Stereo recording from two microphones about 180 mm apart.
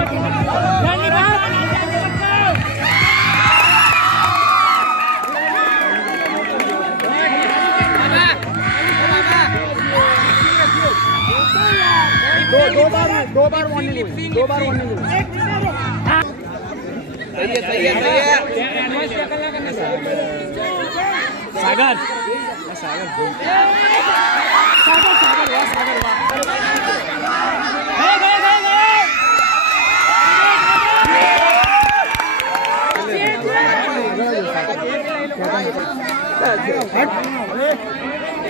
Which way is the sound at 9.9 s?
50° left (ahead or behind).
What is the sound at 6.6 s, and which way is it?
Music, 60° left (ahead or behind).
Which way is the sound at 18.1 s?
60° right (ahead or behind).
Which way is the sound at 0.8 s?
25° right (ahead or behind).